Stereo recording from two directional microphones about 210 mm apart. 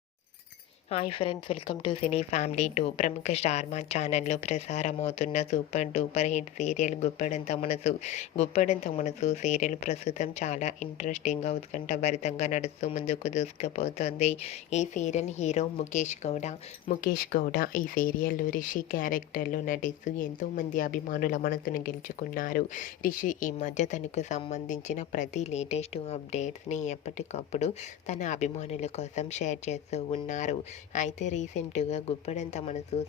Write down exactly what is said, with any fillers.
Hi friends, welcome to cine family two. ప్రముఖ star మా ఛానల్లో ప్రసారమవుతున్న super duper hit serial Guppedantha మనసు. గుప్పెడంత మనసు సీరియల్ ప్రస్తుతం చాలా ఇంట్రెస్టింగ్గా ఉత్కంఠభరితంగా నడుస్తూ ముందుకు దూసుకుపోతుంది. ఈ సీరియల్ హీరో ముఖేష్ గౌడ. ముఖేష్ గౌడ ఈ సీరియల్లో రిషి క్యారెక్టర్లో నటిస్తూ ఎంతోమంది అభిమానుల మనసును గెలుచుకున్నారు. రిషి ఈ మధ్య తనకు సంబంధించిన ప్రతి లేటెస్ట్ అప్డేట్స్ని ఎప్పటికప్పుడు తన అభిమానుల కోసం షేర్ చేస్తూ ఉన్నారు. అయితే రీసెంట్గా గుప్పెడంత మనసు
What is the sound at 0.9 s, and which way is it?
A woman's voice, 30° left (ahead or behind).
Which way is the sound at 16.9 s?
45° left (ahead or behind).